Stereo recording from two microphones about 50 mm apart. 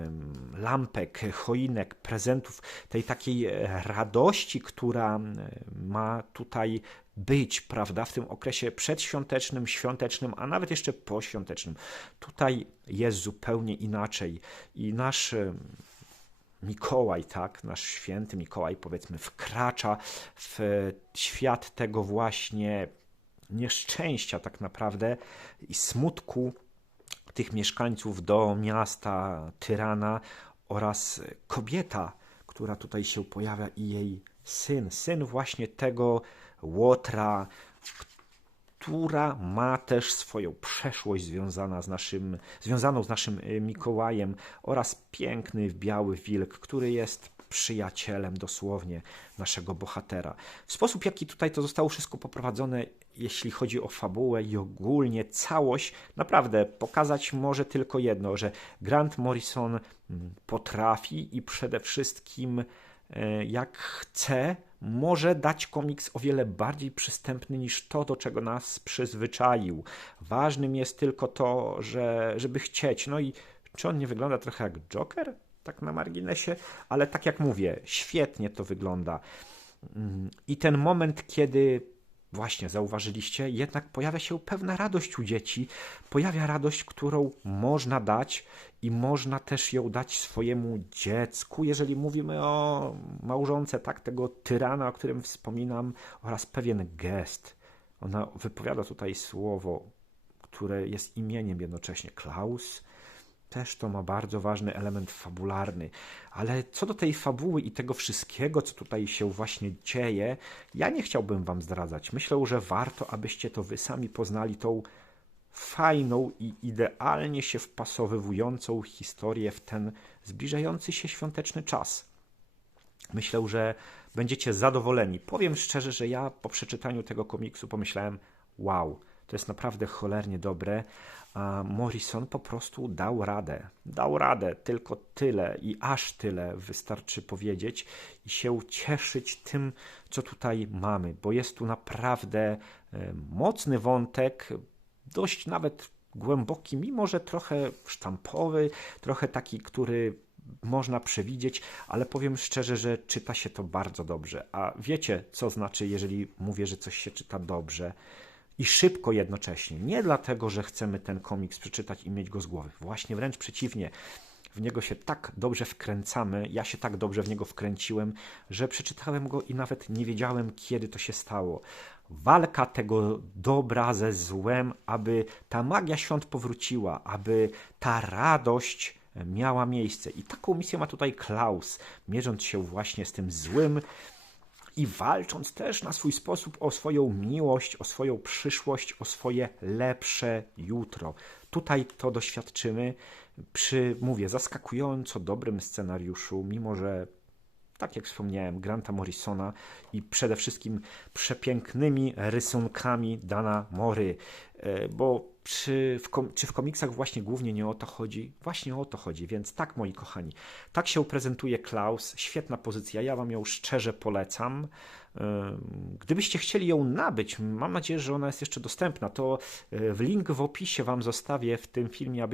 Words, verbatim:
lampek, choinek, prezentów, tej takiej radości, która ma tutaj być, prawda, w tym okresie przedświątecznym, świątecznym, a nawet jeszcze poświątecznym. Tutaj jest zupełnie inaczej i nasz Mikołaj, tak, nasz święty Mikołaj, powiedzmy, wkracza w świat tego właśnie nieszczęścia tak naprawdę i smutku tych mieszkańców do miasta Tyrana oraz kobieta, która tutaj się pojawia i jej syn, syn właśnie tego Łotra, która ma też swoją przeszłość związana z naszym, związaną z naszym Mikołajem oraz piękny biały wilk, który jest przyjacielem dosłownie naszego bohatera. W sposób, jaki tutaj to zostało wszystko poprowadzone, jeśli chodzi o fabułę i ogólnie całość, naprawdę pokazać może tylko jedno, że Grant Morrison potrafi i przede wszystkim jak chce, może dać komiks o wiele bardziej przystępny niż to, do czego nas przyzwyczaił. Ważnym jest tylko to, że, żeby chcieć. No i czy on nie wygląda trochę jak Joker? Tak na marginesie, ale tak jak mówię, świetnie to wygląda. I ten moment, kiedy właśnie zauważyliście, jednak pojawia się pewna radość u dzieci, pojawia radość, którą można dać i można też ją dać swojemu dziecku, jeżeli mówimy o małżonce, tak, tego tyrana, o którym wspominam, oraz pewien gest. Ona wypowiada tutaj słowo, które jest imieniem jednocześnie, Klaus. Też to ma bardzo ważny element fabularny, ale co do tej fabuły i tego wszystkiego, co tutaj się właśnie dzieje, ja nie chciałbym wam zdradzać. Myślę, że warto, abyście to wy sami poznali tą fajną i idealnie się wpasowywującą historię w ten zbliżający się świąteczny czas. Myślę, że będziecie zadowoleni. Powiem szczerze, że ja po przeczytaniu tego komiksu pomyślałem, wow, to jest naprawdę cholernie dobre, a Morrison po prostu dał radę. Dał radę, tylko tyle i aż tyle wystarczy powiedzieć i się cieszyć tym, co tutaj mamy, bo jest tu naprawdę mocny wątek, dość nawet głęboki, mimo że trochę sztampowy, trochę taki, który można przewidzieć, ale powiem szczerze, że czyta się to bardzo dobrze. A wiecie, co znaczy, jeżeli mówię, że coś się czyta dobrze i szybko jednocześnie? Nie dlatego, że chcemy ten komiks przeczytać i mieć go z głowy. Właśnie wręcz przeciwnie. W niego się tak dobrze wkręcamy, ja się tak dobrze w niego wkręciłem, że przeczytałem go i nawet nie wiedziałem, kiedy to się stało. Walka tego dobra ze złem, aby ta magia świąt powróciła, aby ta radość miała miejsce. I taką misję ma tutaj Klaus, mierząc się właśnie z tym złym i walcząc też na swój sposób o swoją miłość, o swoją przyszłość, o swoje lepsze jutro. Tutaj to doświadczymy przy, mówię, zaskakująco dobrym scenariuszu, mimo że, tak jak wspomniałem, Granta Morrisona i przede wszystkim przepięknymi rysunkami Dana Mory, bo przy, w kom, czy w komiksach właśnie głównie nie o to chodzi? Właśnie o to chodzi, więc tak, moi kochani, tak się prezentuje Klaus, świetna pozycja, ja wam ją szczerze polecam. Gdybyście chcieli ją nabyć, mam nadzieję, że ona jest jeszcze dostępna, to w link w opisie wam zostawię w tym filmie, aby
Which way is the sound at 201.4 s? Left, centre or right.
Centre.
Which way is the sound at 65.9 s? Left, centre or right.
Right.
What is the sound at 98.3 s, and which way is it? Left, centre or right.
Speech, right.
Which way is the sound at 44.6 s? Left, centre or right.
Right.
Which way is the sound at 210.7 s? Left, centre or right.
Centre.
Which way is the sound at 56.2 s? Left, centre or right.
Right.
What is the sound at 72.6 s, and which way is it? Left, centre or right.
Speech, right.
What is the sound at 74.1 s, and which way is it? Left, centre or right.
Speech, centre.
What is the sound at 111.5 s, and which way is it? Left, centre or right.
Speech, right.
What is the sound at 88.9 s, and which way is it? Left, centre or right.
Speech, right.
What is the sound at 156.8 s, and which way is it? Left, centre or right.
Speech, right.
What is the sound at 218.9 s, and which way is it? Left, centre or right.
Speech, centre.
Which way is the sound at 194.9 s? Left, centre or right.
Centre.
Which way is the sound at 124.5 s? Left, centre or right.
Right.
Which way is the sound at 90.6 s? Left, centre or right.
Right.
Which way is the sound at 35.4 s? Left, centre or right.
Centre.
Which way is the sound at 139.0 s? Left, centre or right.
Right.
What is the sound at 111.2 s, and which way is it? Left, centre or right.
Speech, right.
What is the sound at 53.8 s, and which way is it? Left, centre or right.
Speech, right.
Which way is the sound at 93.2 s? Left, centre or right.
Centre.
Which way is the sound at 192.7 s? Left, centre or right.
Right.